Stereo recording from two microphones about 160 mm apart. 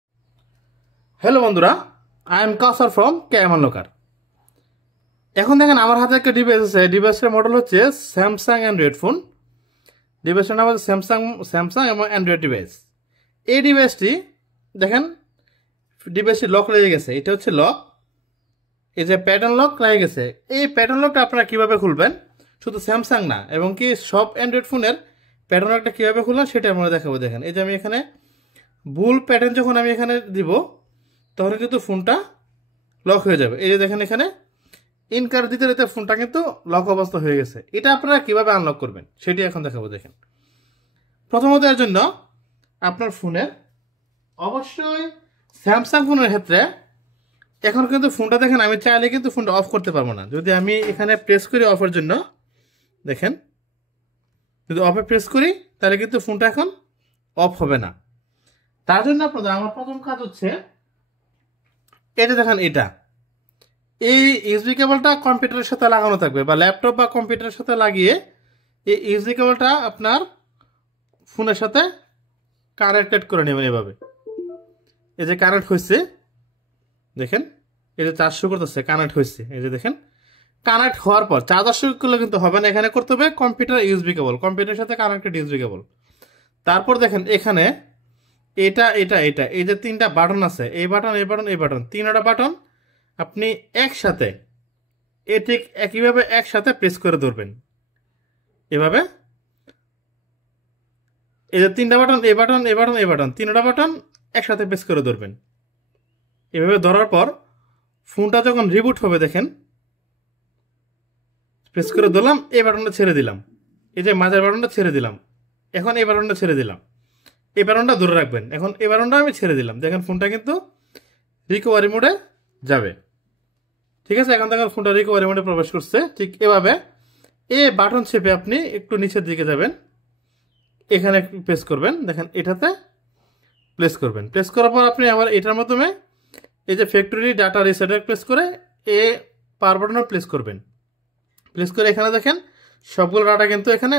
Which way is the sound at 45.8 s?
40° right (ahead or behind).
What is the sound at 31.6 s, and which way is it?
Speech, 45° right (ahead or behind).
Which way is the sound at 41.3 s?
40° right (ahead or behind).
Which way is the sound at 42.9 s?
55° right (ahead or behind).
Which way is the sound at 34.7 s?
40° right (ahead or behind).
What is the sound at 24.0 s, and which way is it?
Speech, 30° right (ahead or behind).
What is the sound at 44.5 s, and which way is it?
Speech, centre (ahead or behind).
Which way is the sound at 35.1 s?
25° right (ahead or behind).